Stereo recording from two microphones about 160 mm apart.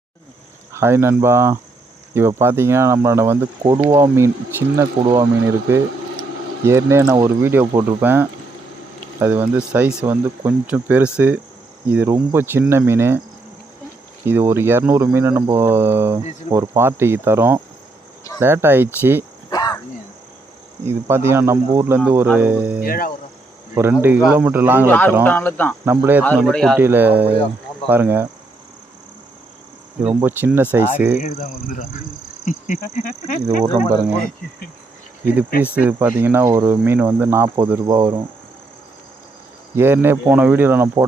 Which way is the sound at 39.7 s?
15° right (ahead or behind).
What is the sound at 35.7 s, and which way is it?
Speech, 10° right (ahead or behind).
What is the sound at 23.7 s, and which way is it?
Speech, 15° right (ahead or behind).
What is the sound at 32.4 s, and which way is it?
Insect, 60° left (ahead or behind).